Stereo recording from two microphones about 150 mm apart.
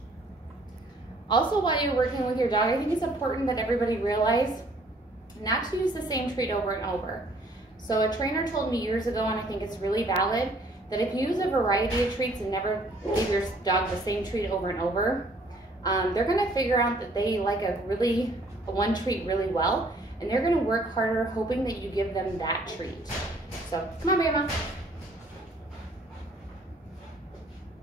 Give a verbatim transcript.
Also, while you're working with your dog, I think it's important that everybody realize not to use the same treat over and over. So a trainer told me years ago, and I think it's really valid, that if you use a variety of treats and never give your dog the same treat over and over, um, they're gonna figure out that they like a really, a one treat really well, and they're gonna work harder hoping that you give them that treat. So, come on, Grandma.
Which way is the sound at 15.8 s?
25° left (ahead or behind).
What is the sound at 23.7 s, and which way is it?
A woman's voice, 25° left (ahead or behind).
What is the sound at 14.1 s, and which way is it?
A woman's voice, 25° left (ahead or behind).